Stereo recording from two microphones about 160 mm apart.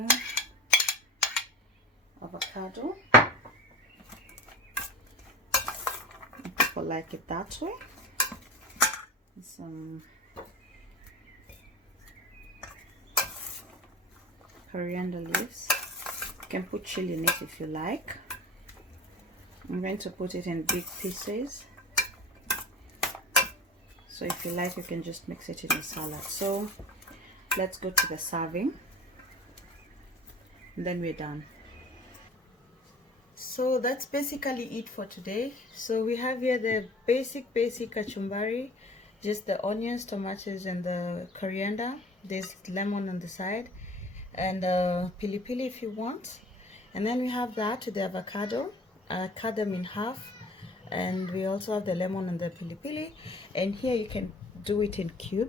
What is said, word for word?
avocado. People like it that way. Some coriander leaves. You can put chili in it if you like. I'm going to put it in big pieces. So if you like, you can just mix it in your salad. So let's go to the serving. And then we're done. So that's basically it for today. So we have here the basic basic kachumbari, just the onions, tomatoes, and the coriander. There's lemon on the side, and uh, pili pili if you want. And then we have that with the avocado. Uh, cut them in half, and we also have the lemon and the pili pili. And here you can do it in cubes.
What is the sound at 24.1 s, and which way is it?
Speech, 50° right (ahead or behind).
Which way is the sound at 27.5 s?
50° right (ahead or behind).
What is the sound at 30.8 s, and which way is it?
Speech, 45° right (ahead or behind).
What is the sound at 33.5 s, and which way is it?
Speech, 60° left (ahead or behind).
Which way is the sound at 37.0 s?
45° left (ahead or behind).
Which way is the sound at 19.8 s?
55° right (ahead or behind).